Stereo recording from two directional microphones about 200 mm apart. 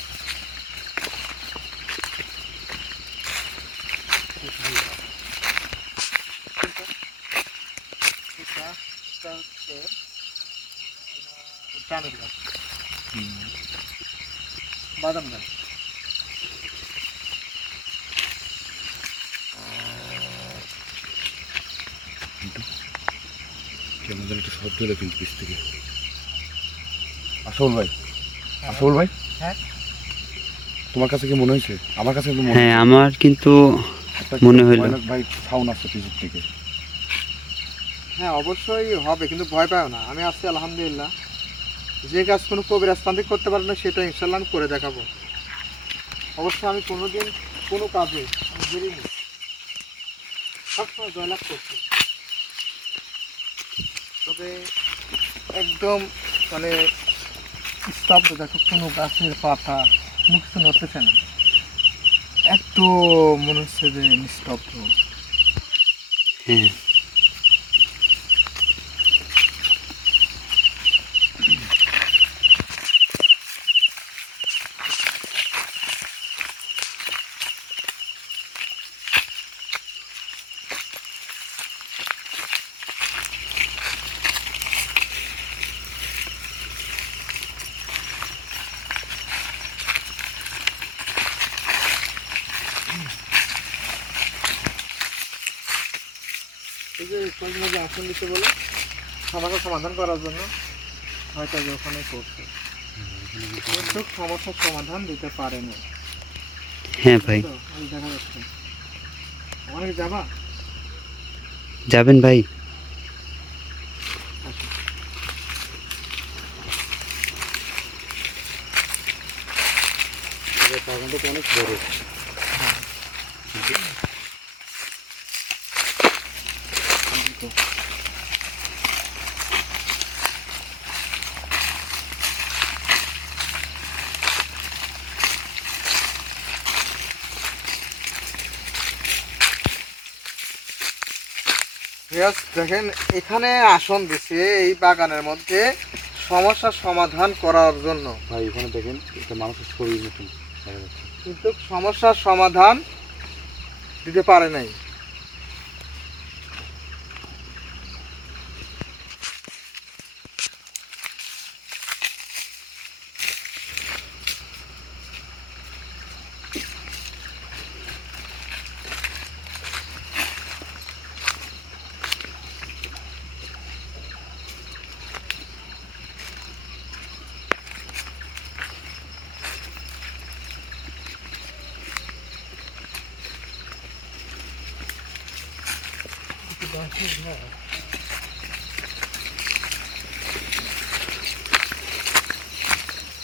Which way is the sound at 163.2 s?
60° right (ahead or behind).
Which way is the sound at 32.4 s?
5° left (ahead or behind).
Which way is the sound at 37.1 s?
10° right (ahead or behind).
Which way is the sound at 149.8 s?
10° right (ahead or behind).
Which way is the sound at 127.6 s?
5° left (ahead or behind).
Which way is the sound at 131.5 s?
10° right (ahead or behind).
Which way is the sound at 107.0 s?
5° left (ahead or behind).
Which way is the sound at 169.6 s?
Centre (ahead or behind).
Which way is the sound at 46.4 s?
5° left (ahead or behind).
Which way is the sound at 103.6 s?
Centre (ahead or behind).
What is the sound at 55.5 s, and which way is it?
Speech, centre (ahead or behind).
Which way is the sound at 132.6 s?
5° right (ahead or behind).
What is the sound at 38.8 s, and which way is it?
Speech, 10° right (ahead or behind).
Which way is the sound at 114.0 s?
5° right (ahead or behind).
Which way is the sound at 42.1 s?
5° right (ahead or behind).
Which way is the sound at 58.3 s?
5° right (ahead or behind).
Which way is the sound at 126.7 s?
Centre (ahead or behind).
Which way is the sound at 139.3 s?
Centre (ahead or behind).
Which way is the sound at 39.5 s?
5° left (ahead or behind).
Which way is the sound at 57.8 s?
10° right (ahead or behind).